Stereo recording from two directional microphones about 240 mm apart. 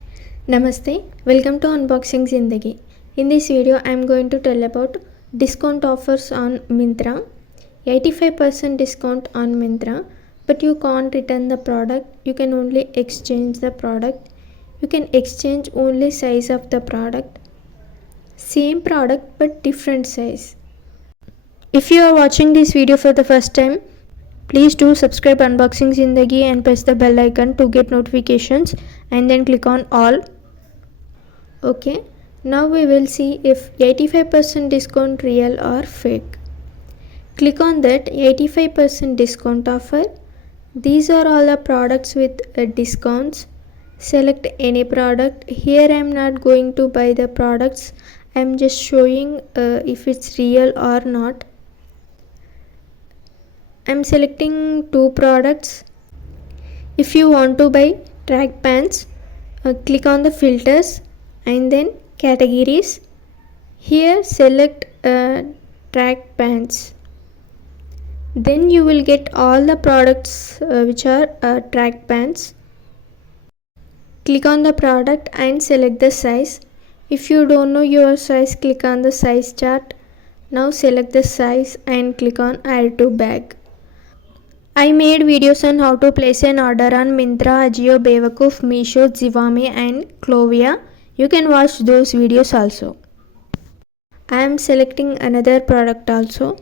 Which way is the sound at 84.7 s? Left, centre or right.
Left.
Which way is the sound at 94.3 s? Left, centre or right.
Left.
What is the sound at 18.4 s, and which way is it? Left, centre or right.
A woman's voice, left.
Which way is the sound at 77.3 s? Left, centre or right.
Left.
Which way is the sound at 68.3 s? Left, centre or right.
Left.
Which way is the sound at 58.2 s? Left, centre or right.
Left.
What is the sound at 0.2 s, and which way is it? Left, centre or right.
A woman's voice, left.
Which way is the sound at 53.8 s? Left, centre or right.
Left.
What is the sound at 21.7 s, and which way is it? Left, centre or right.
A woman's voice, left.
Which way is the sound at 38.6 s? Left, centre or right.
Left.